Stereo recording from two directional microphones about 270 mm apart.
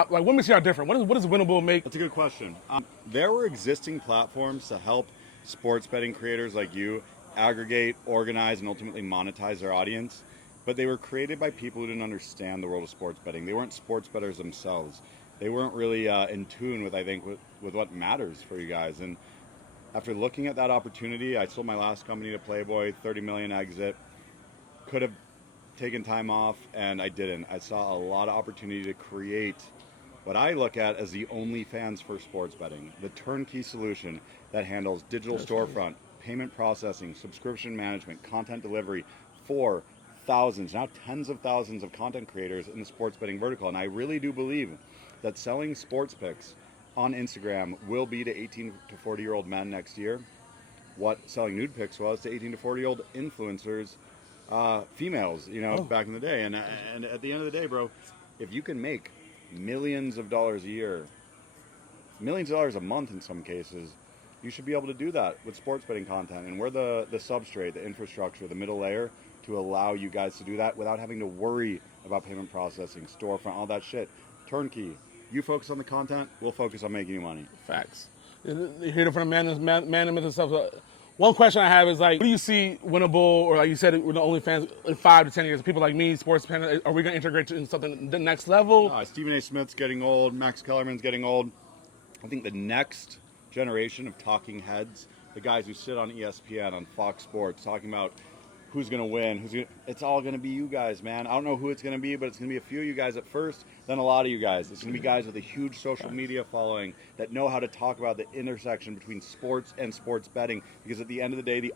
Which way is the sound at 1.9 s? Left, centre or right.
Right.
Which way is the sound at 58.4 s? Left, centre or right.
Right.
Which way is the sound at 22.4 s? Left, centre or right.
Right.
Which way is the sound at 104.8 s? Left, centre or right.
Right.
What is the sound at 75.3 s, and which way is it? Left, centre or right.
Speech, right.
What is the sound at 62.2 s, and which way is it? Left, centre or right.
Speech, right.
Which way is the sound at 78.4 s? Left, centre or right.
Centre.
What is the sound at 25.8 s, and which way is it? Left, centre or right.
Speech, right.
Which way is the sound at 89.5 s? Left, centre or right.
Right.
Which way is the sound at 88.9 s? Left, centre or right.
Right.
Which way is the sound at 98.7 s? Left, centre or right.
Right.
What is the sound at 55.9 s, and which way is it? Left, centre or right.
A man's voice, right.